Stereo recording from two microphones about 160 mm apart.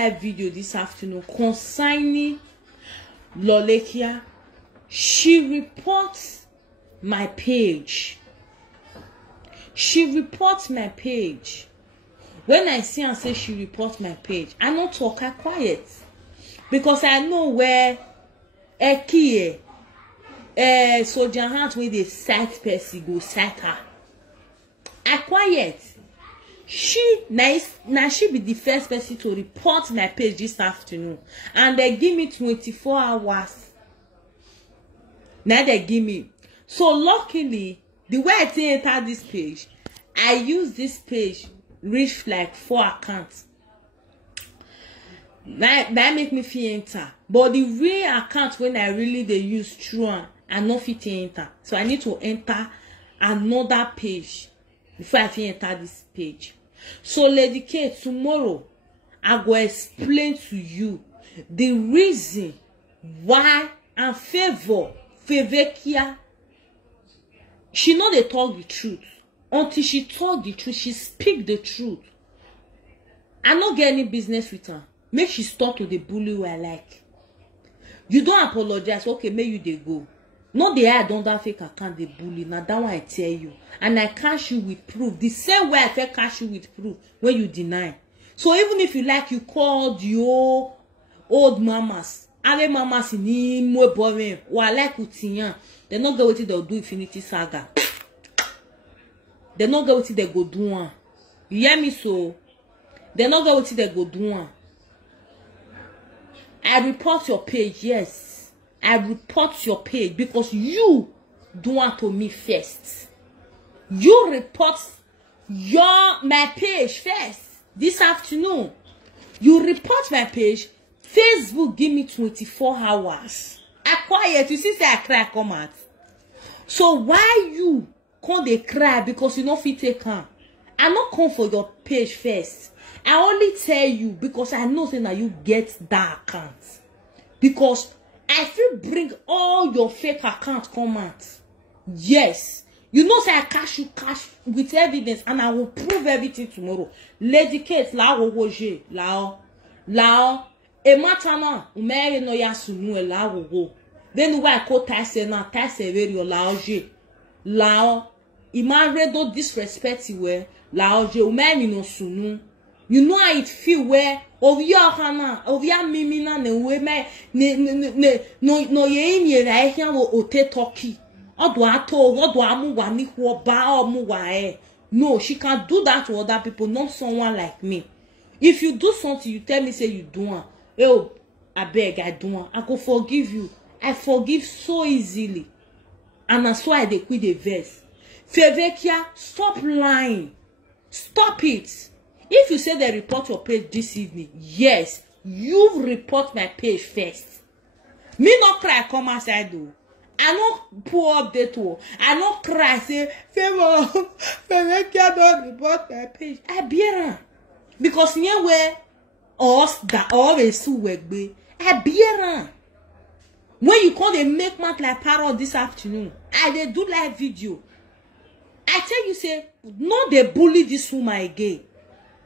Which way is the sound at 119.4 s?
55° right (ahead or behind).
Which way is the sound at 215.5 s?
50° right (ahead or behind).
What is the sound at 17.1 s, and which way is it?
A woman's voice, 60° right (ahead or behind).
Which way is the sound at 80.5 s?
60° right (ahead or behind).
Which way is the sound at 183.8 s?
60° right (ahead or behind).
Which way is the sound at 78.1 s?
60° right (ahead or behind).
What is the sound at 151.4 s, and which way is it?
Speech, 45° right (ahead or behind).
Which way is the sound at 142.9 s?
50° right (ahead or behind).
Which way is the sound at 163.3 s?
70° right (ahead or behind).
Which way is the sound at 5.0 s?
50° right (ahead or behind).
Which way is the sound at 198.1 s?
55° right (ahead or behind).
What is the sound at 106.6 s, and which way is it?
A woman's voice, 50° right (ahead or behind).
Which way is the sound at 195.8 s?
50° right (ahead or behind).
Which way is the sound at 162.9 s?
50° right (ahead or behind).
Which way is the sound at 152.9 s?
60° right (ahead or behind).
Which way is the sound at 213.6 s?
55° right (ahead or behind).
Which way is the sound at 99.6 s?
45° right (ahead or behind).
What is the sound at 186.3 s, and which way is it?
Speech, 60° right (ahead or behind).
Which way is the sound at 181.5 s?
55° right (ahead or behind).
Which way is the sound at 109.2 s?
55° right (ahead or behind).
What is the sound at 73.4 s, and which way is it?
A woman's voice, 60° right (ahead or behind).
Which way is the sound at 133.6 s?
40° right (ahead or behind).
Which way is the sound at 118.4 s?
40° right (ahead or behind).